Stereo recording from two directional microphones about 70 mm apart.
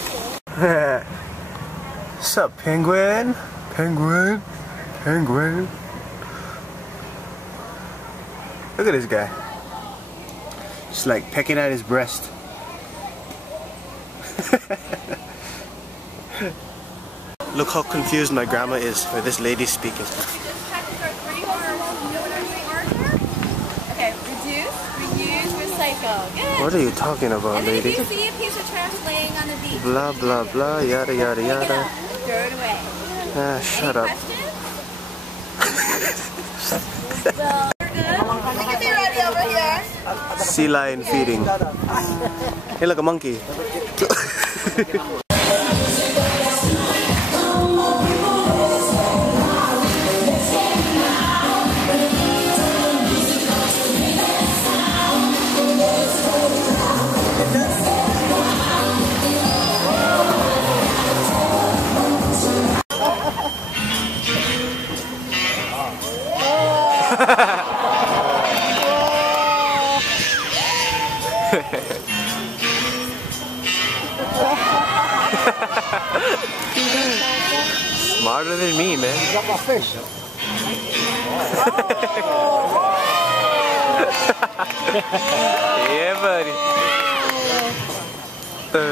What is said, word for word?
What's up, penguin? Penguin? Penguin? Look at this guy. Just like pecking at his breast. Look how confused my grandma is with this lady speaking. Okay, reduce, reuse, recycle. Good. What are you talking about, and lady? If you see a piece of trash laying on the beach, blah blah blah, yada yada yada. Throw it away. Ah, shut Any up. Well, we can be ready over here. Sea lion feeding. Hey, look, a monkey. Smarter than me, man. You got my fish. Yeah, buddy.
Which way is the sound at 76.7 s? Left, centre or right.
Centre.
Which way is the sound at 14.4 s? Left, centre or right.
Centre.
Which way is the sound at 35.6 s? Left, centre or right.
Centre.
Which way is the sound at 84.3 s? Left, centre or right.
Centre.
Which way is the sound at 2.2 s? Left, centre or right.
Centre.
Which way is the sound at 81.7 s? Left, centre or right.
Centre.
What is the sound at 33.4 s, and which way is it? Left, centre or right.
Speech, centre.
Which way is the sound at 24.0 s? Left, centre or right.
Right.